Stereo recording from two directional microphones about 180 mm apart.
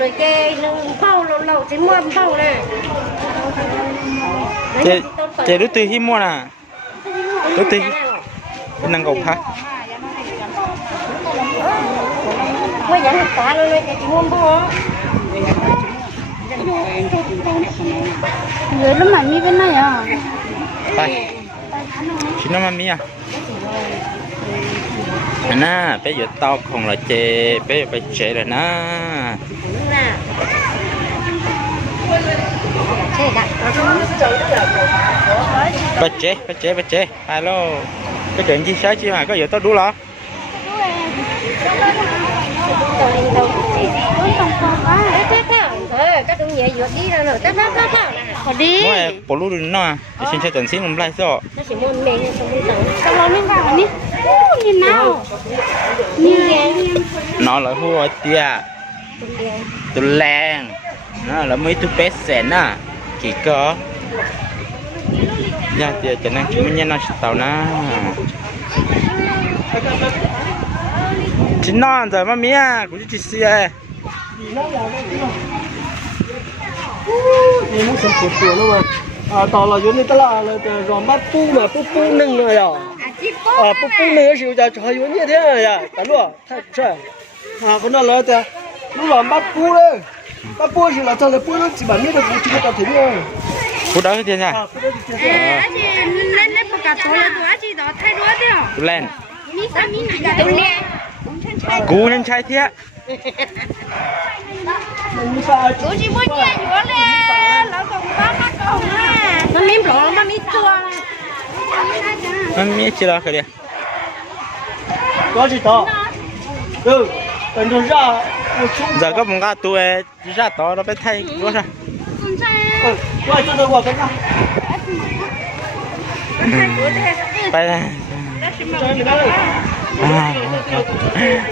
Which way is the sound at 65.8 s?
5° left (ahead or behind).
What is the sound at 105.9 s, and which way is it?
Speech, centre (ahead or behind).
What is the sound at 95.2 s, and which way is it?
A woman's voice, 70° left (ahead or behind).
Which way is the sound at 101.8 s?
20° left (ahead or behind).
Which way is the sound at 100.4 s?
50° left (ahead or behind).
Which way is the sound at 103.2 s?
70° left (ahead or behind).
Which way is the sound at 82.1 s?
70° left (ahead or behind).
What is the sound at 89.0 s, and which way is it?
Speech, 10° left (ahead or behind).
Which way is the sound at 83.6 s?
55° left (ahead or behind).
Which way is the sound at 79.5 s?
5° left (ahead or behind).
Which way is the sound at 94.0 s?
10° left (ahead or behind).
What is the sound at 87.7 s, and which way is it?
Speech, 35° left (ahead or behind).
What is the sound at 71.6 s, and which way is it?
Speech, 15° left (ahead or behind).